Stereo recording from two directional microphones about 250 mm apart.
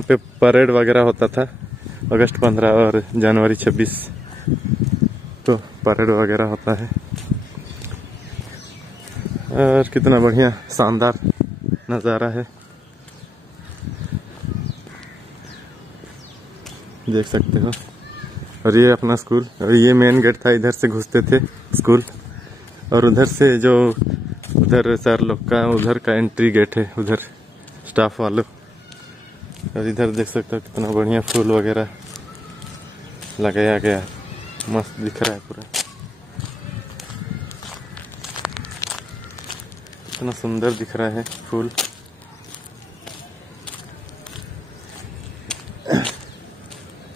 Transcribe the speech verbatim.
पे परेड वगैरह होता था अगस्त पंद्रह और जनवरी छब्बीस तो परेड वगैरह होता है। और कितना बढ़िया शानदार नज़ारा है, देख सकते हो। और ये अपना स्कूल, और ये मेन गेट था, इधर से घुसते थे स्कूल, और उधर से जो उधर सर लोग का उधर का एंट्री गेट है, उधर स्टाफ वालों। और इधर देख सकते हो कितना बढ़िया फूल वगैरह लगाया गया, मस्त दिख रहा है पूरा, कितना सुंदर दिख रहा है फूल।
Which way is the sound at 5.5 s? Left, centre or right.
Centre.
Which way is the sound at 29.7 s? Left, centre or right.
Centre.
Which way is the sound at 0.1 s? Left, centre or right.
Centre.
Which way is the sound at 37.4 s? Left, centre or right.
Centre.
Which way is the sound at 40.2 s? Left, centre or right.
Centre.